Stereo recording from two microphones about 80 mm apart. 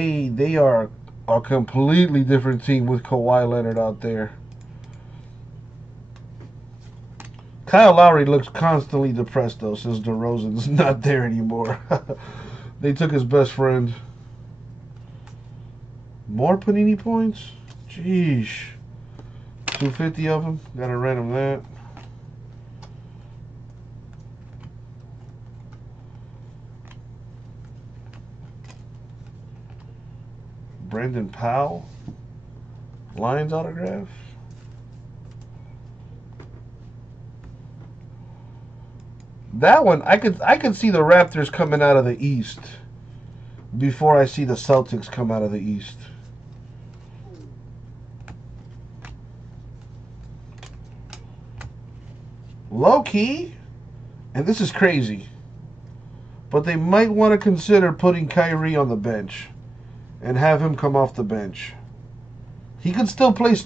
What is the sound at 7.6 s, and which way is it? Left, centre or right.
Speech, centre.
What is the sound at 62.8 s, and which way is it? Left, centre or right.
Speech, centre.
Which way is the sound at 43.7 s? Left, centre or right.
Centre.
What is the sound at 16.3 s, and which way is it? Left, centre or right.
Speech, centre.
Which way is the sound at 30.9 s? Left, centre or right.
Centre.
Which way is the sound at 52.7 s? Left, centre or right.
Centre.